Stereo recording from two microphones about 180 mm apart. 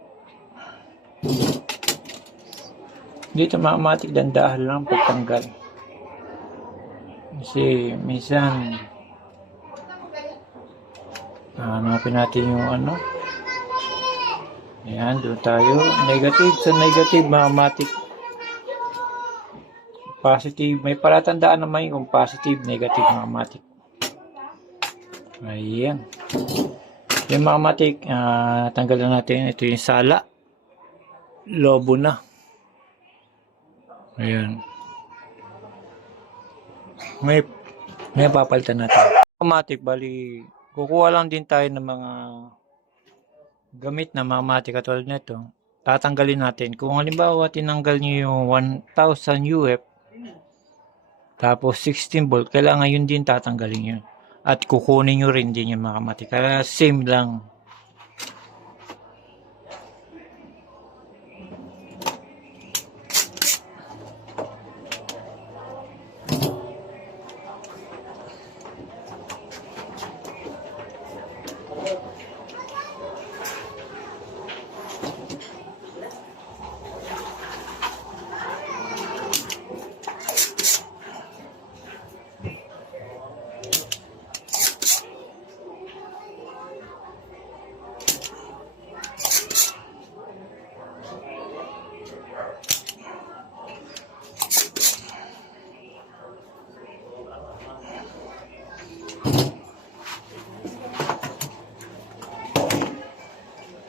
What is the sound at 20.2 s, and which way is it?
Speech, 25° right (ahead or behind).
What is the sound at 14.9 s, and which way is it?
Speech, 20° right (ahead or behind).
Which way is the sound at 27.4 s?
30° right (ahead or behind).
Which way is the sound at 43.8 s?
45° right (ahead or behind).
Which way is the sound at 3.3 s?
25° right (ahead or behind).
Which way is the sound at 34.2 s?
60° right (ahead or behind).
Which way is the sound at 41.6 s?
60° right (ahead or behind).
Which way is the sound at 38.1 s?
60° right (ahead or behind).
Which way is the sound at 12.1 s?
20° right (ahead or behind).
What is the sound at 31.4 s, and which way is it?
Speech, 60° right (ahead or behind).